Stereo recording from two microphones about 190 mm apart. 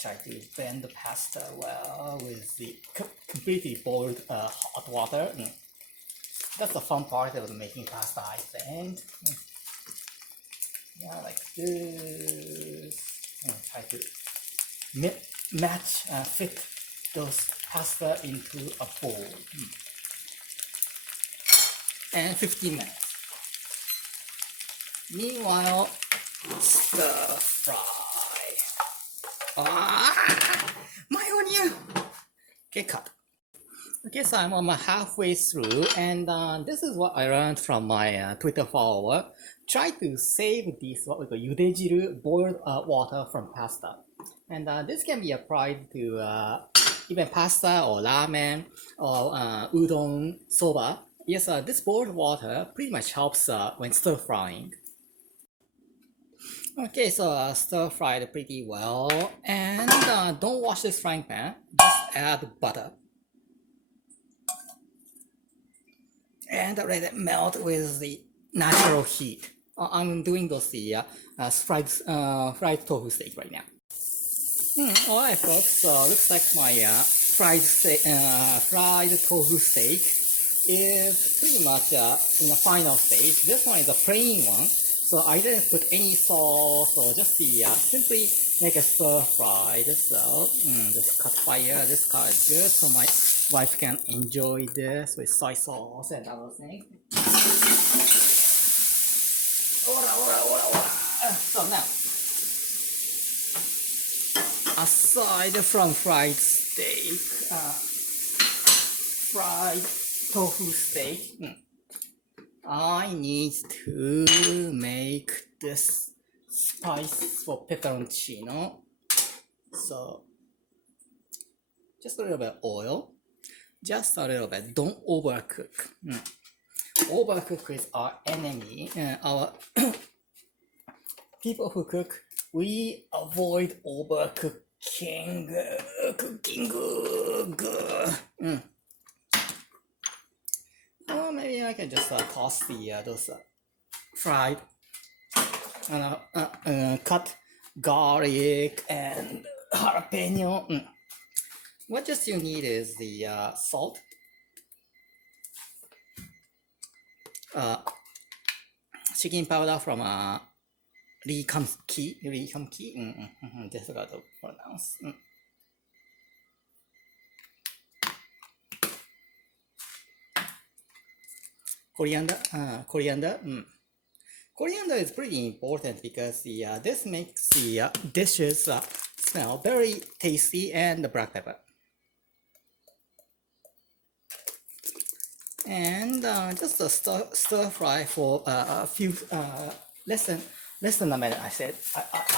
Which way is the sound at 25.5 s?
50° right (ahead or behind).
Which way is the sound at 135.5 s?
45° left (ahead or behind).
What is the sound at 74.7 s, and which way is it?
Speech, 60° right (ahead or behind).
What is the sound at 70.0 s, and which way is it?
Speech, 50° right (ahead or behind).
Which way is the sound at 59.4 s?
55° right (ahead or behind).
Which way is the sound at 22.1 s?
60° right (ahead or behind).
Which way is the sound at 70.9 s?
25° right (ahead or behind).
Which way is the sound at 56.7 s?
35° right (ahead or behind).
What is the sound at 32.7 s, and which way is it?
Speech, 45° right (ahead or behind).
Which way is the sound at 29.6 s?
60° right (ahead or behind).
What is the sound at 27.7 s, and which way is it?
Music, 90° right.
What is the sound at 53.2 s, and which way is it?
Speech, 40° right (ahead or behind).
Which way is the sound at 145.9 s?
55° right (ahead or behind).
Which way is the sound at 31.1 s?
60° right (ahead or behind).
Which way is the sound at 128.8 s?
50° right (ahead or behind).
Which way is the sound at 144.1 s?
60° right (ahead or behind).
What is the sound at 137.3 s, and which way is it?
Burping, 55° right (ahead or behind).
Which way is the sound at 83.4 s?
55° right (ahead or behind).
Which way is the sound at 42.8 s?
45° right (ahead or behind).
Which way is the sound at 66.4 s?
55° right (ahead or behind).